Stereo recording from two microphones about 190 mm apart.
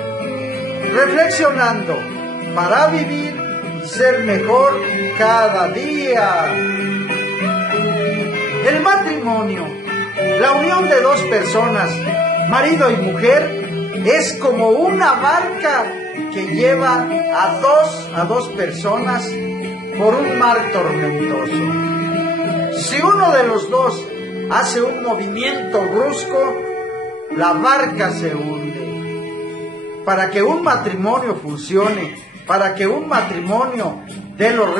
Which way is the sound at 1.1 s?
Centre (ahead or behind).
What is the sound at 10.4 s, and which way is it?
Speech, centre (ahead or behind).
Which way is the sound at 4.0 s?
Centre (ahead or behind).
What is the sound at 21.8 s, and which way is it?
Music, 50° left (ahead or behind).